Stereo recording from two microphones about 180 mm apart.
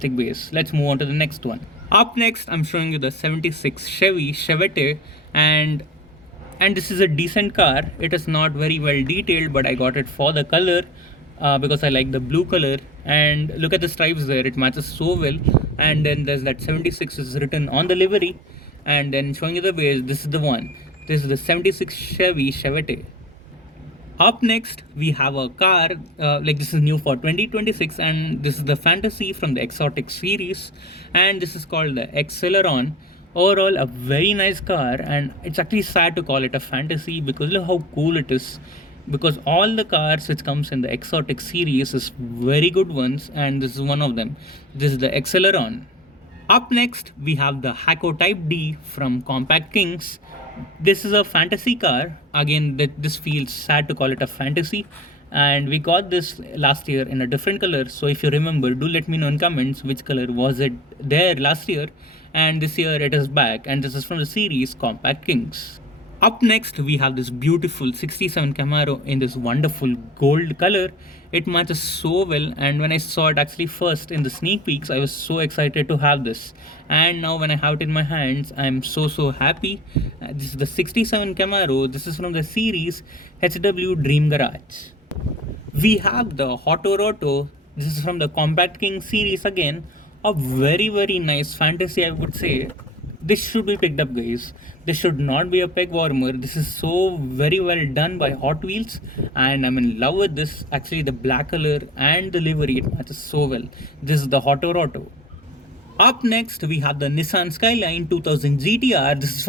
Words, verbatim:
base. Let's move on to the next one. Up next, I'm showing you the seventy-six Chevy Chevette, and and this is a decent car. It is not very well detailed, but I got it for the color uh, because I like the blue color. And look at the stripes there, it matches so well. And then there's that seventy-six is written on the livery. And then showing you the base, this is the one. This is the seventy-six Chevy Chevette. Up next, we have a car, uh, like this is new for twenty twenty-six, and this is the Fantasy from the Exotic series, and this is called the Acceleron. Overall, a very nice car, and it's actually sad to call it a Fantasy because look how cool it is. Because all the cars which comes in the Exotic series is very good ones, and this is one of them. This is the Acceleron. Up next, we have the Hako Type D from Compact Kings. This is a fantasy car. Again, that this feels sad to call it a fantasy, and we got this last year in a different color. So if you remember, do let me know in comments which color was it there last year, and this year it is back, and this is from the series Compact Kings. Up next, we have this beautiful sixty-seven Camaro in this wonderful gold color. It matches so well, and when I saw it actually first in the sneak peeks, I was so excited to have this. And now when I have it in my hands, I'm so so happy. Uh, this is the sixty-seven Camaro. This is from the series H W Dream Garage. We have the Hoto Roto. This is from the Compact King series again. A very very nice fantasy, I would say. This should be picked up, guys. This should not be a peg warmer. This is so very well done by Hot Wheels, and I'm in love with this. Actually, the black color and the livery, it matches so well. This is the Hoto Roto. Up next, we have the Nissan Skyline two thousand G T R. This is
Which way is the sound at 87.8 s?
55° left (ahead or behind).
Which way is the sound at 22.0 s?
60° left (ahead or behind).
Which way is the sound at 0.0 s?
55° left (ahead or behind).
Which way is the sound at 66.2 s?
65° left (ahead or behind).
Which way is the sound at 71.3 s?
60° left (ahead or behind).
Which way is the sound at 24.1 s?
50° left (ahead or behind).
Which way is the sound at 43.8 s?
60° left (ahead or behind).